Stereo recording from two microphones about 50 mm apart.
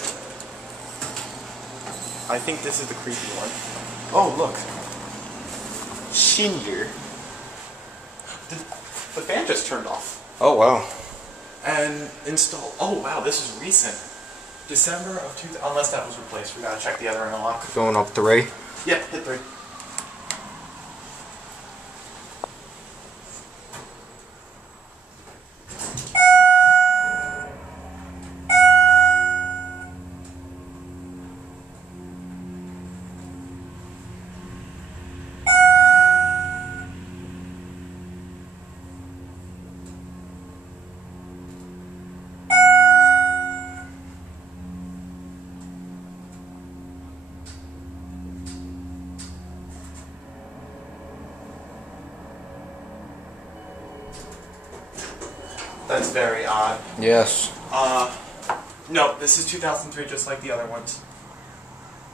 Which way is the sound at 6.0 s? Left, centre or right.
Left.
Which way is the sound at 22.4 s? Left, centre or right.
Left.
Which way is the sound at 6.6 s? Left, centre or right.
Left.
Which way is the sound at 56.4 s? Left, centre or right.
Centre.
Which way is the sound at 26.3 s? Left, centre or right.
Left.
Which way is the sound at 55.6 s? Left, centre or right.
Centre.